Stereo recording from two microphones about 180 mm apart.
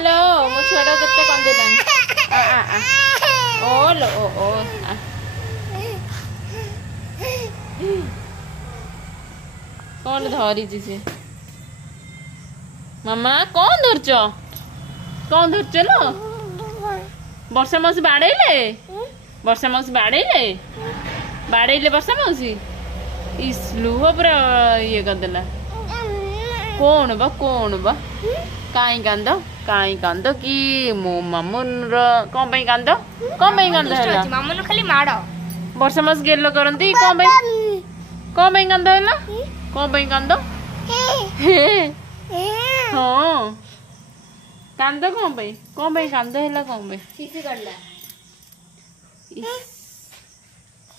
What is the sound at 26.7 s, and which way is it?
A woman's voice, 40° right (ahead or behind).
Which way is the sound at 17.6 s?
40° right (ahead or behind).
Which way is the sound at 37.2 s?
15° left (ahead or behind).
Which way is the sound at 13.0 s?
25° right (ahead or behind).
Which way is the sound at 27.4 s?
25° right (ahead or behind).